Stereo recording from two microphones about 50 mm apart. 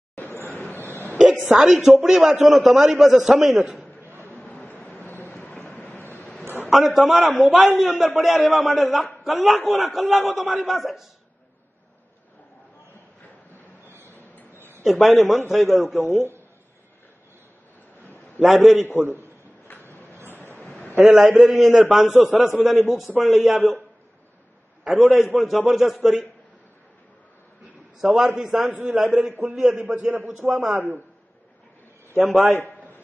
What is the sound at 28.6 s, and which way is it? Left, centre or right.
A man's voice, right.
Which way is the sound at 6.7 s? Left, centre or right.
Centre.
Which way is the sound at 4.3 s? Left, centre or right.
Left.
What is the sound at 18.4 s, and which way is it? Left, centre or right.
A man's voice, centre.